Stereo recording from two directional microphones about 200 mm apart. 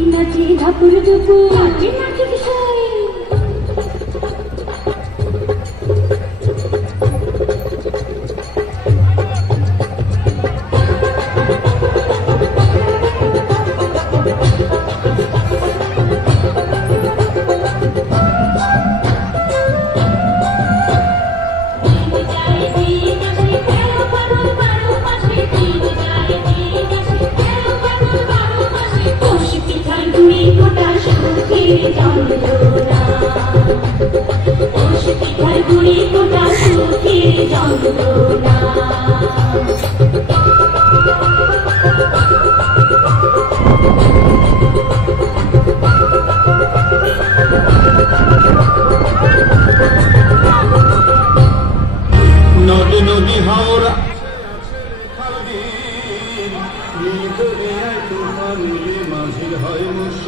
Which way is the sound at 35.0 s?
20° right (ahead or behind).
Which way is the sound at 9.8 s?
20° right (ahead or behind).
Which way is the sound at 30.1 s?
20° right (ahead or behind).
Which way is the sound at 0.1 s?
25° right (ahead or behind).